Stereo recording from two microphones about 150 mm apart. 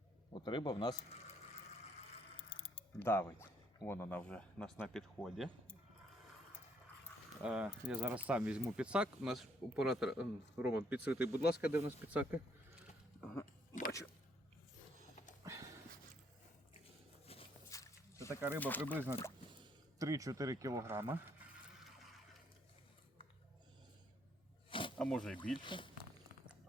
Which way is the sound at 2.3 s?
35° left (ahead or behind).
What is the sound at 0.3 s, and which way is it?
A man's voice, 30° left (ahead or behind).